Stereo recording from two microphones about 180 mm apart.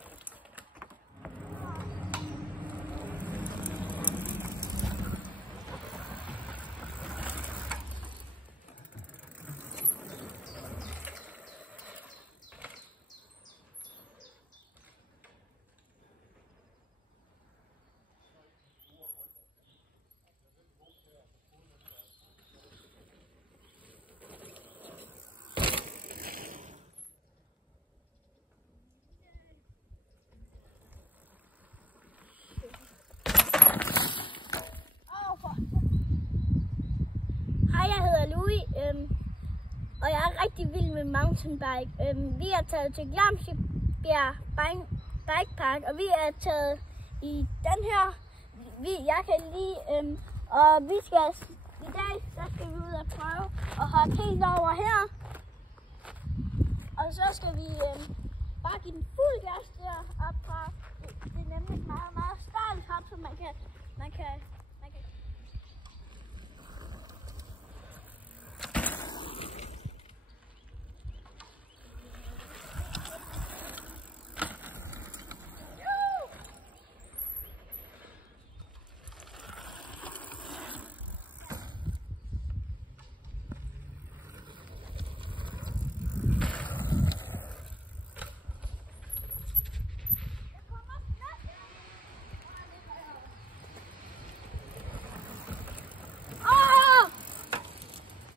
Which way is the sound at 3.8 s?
10° left (ahead or behind).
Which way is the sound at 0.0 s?
10° right (ahead or behind).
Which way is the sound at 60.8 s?
10° right (ahead or behind).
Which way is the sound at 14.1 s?
10° right (ahead or behind).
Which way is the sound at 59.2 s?
30° left (ahead or behind).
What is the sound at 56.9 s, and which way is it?
A woman's voice, 20° left (ahead or behind).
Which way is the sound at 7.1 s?
10° right (ahead or behind).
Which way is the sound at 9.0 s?
10° right (ahead or behind).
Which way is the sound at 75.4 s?
10° right (ahead or behind).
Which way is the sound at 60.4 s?
10° left (ahead or behind).